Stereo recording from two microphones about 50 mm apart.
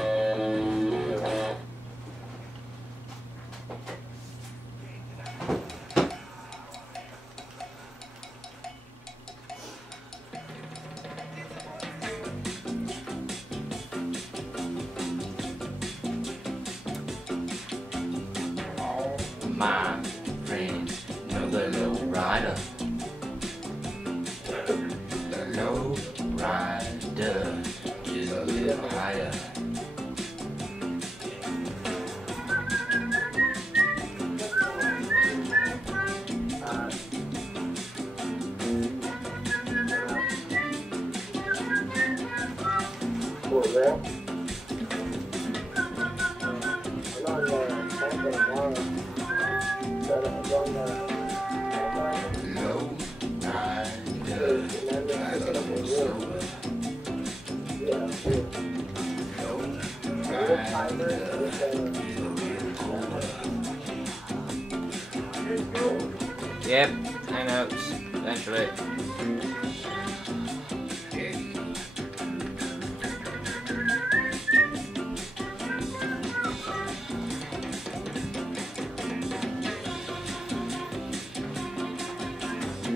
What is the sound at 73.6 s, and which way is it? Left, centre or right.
Whistling, centre.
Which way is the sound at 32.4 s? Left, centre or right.
Centre.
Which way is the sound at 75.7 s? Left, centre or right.
Centre.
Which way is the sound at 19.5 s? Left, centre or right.
Centre.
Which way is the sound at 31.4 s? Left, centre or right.
Centre.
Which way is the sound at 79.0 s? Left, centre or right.
Centre.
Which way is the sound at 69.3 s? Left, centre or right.
Centre.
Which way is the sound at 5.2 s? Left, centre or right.
Centre.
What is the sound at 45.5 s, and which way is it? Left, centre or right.
Music, centre.